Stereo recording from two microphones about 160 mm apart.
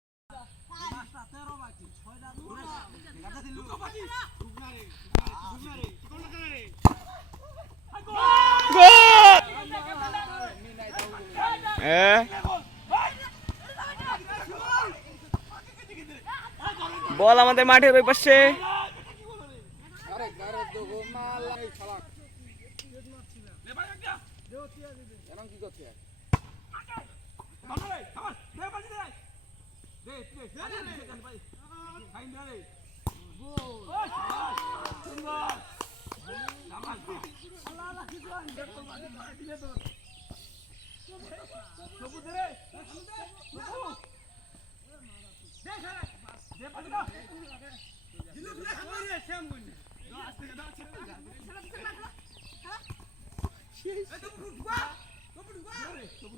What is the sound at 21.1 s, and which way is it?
Speech, 65° right (ahead or behind).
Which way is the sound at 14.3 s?
60° left (ahead or behind).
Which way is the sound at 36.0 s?
5° left (ahead or behind).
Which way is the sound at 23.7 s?
65° left (ahead or behind).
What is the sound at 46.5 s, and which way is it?
Speech, 15° right (ahead or behind).